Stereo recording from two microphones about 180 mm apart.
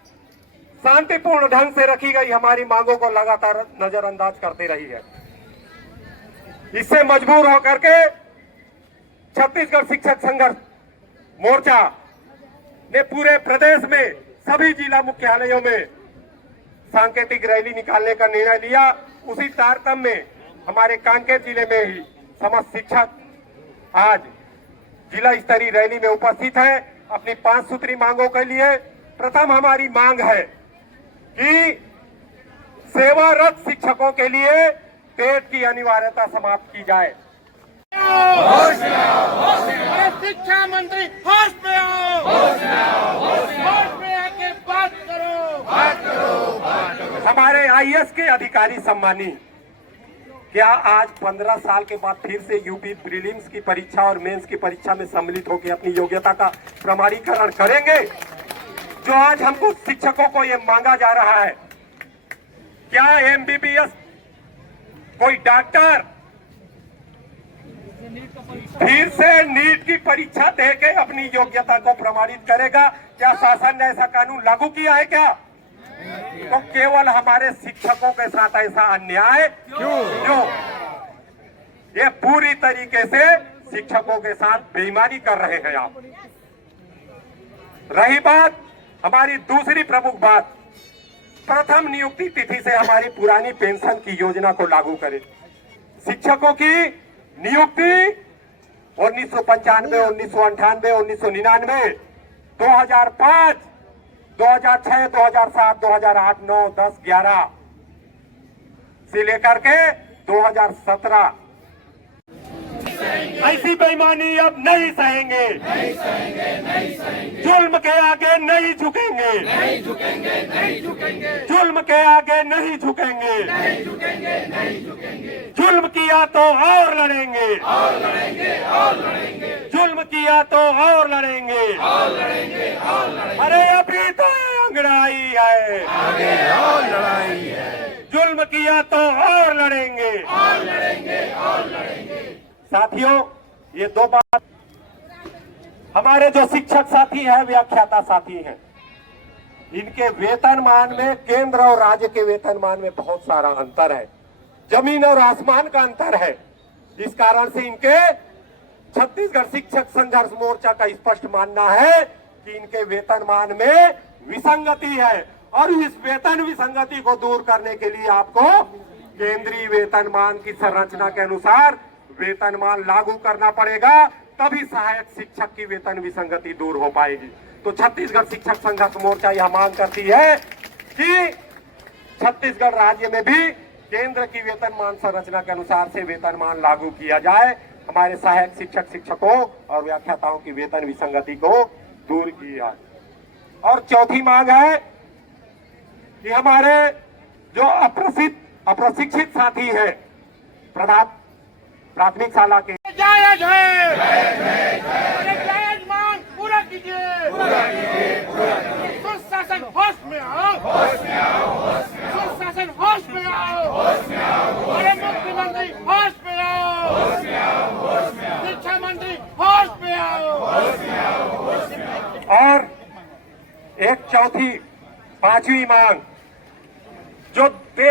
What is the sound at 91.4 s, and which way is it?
A man's voice, 55° right (ahead or behind).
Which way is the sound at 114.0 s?
50° right (ahead or behind).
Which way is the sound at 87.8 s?
65° right (ahead or behind).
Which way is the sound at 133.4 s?
45° right (ahead or behind).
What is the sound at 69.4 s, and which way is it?
A man's voice, 55° right (ahead or behind).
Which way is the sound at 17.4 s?
65° right (ahead or behind).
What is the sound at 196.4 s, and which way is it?
Speech, 90° right.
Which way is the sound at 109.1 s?
85° right.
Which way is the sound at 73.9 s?
55° right (ahead or behind).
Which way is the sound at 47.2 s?
90° right.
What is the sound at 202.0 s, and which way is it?
A man's voice, 80° right.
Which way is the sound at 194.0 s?
85° right.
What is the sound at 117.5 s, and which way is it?
A man's voice, 50° right (ahead or behind).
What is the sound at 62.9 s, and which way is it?
A man's voice, 90° right.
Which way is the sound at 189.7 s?
50° right (ahead or behind).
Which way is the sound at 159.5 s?
40° right (ahead or behind).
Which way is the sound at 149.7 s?
50° right (ahead or behind).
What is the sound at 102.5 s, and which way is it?
A man's voice, 60° right (ahead or behind).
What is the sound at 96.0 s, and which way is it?
A man's voice, 75° right (ahead or behind).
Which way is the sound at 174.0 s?
50° right (ahead or behind).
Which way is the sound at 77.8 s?
55° right (ahead or behind).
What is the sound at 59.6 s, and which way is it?
Speech, 50° right (ahead or behind).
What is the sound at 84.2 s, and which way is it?
A man's voice, 60° right (ahead or behind).